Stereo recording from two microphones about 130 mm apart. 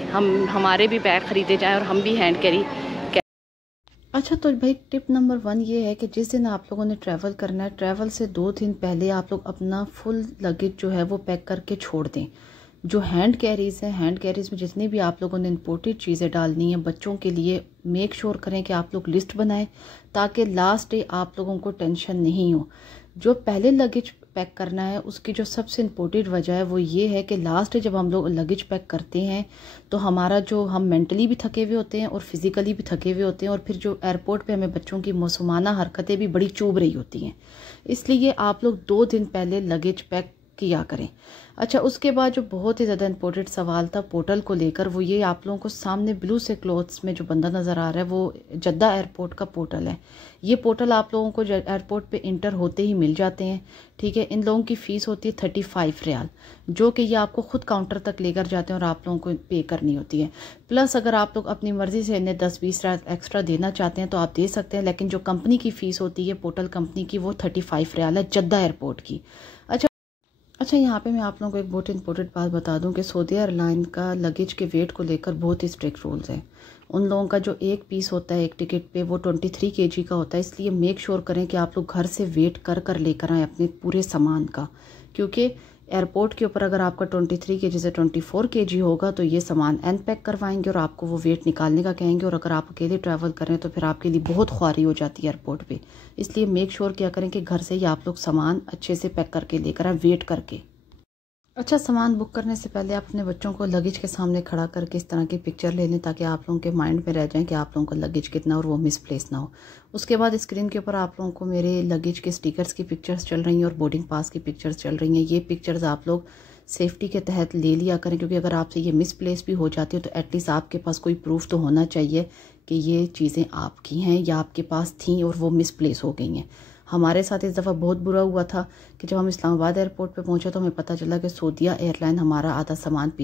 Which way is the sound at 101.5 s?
35° left (ahead or behind).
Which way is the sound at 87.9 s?
25° left (ahead or behind).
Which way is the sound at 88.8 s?
25° left (ahead or behind).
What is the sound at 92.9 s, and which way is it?
A woman's voice, 10° left (ahead or behind).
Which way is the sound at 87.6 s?
5° left (ahead or behind).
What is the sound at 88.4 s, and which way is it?
Speech, 10° left (ahead or behind).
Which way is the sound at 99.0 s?
25° left (ahead or behind).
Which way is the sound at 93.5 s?
25° left (ahead or behind).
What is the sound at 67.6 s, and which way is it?
Speech, 40° left (ahead or behind).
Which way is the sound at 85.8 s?
25° left (ahead or behind).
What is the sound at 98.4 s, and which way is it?
A woman's voice, 15° left (ahead or behind).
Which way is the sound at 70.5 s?
30° left (ahead or behind).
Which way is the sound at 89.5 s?
10° left (ahead or behind).